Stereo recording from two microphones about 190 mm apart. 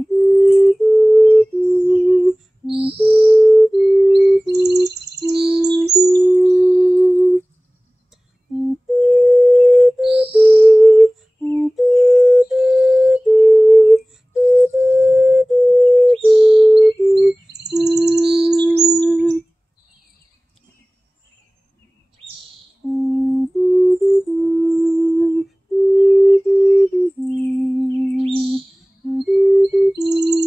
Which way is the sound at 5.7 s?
5° left (ahead or behind).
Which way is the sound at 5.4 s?
5° right (ahead or behind).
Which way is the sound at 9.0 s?
Centre (ahead or behind).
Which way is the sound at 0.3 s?
Centre (ahead or behind).